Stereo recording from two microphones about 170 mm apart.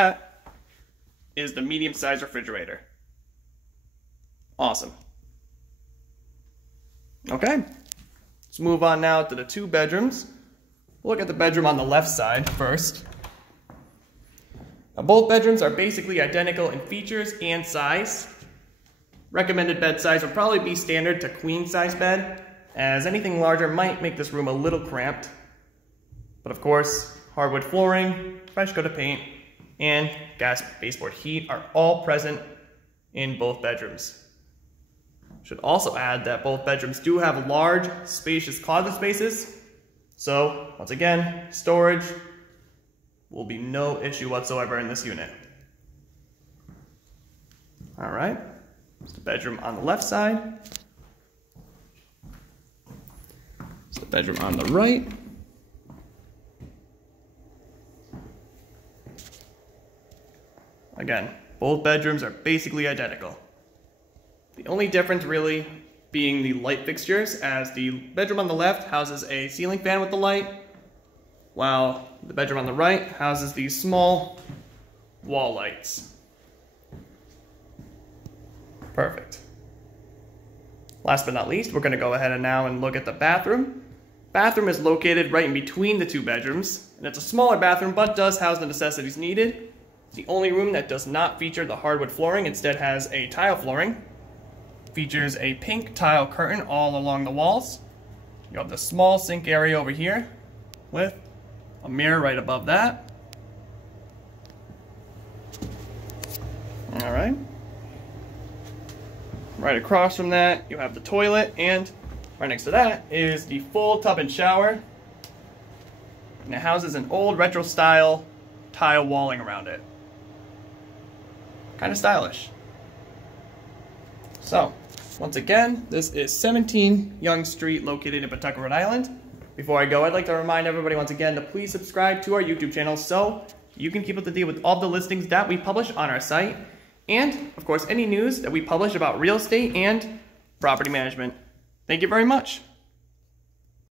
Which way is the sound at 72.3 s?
5° right (ahead or behind).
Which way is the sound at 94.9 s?
5° right (ahead or behind).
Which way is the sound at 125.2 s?
15° right (ahead or behind).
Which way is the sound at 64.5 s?
Centre (ahead or behind).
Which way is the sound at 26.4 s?
10° right (ahead or behind).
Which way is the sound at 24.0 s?
10° right (ahead or behind).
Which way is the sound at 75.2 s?
5° right (ahead or behind).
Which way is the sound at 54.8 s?
25° right (ahead or behind).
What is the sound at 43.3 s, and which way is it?
Speech, 10° right (ahead or behind).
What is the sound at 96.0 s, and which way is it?
Speech, 5° right (ahead or behind).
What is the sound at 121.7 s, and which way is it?
Speech, 10° right (ahead or behind).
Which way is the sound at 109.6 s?
5° right (ahead or behind).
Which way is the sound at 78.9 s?
5° right (ahead or behind).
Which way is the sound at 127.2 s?
15° right (ahead or behind).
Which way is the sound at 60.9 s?
Centre (ahead or behind).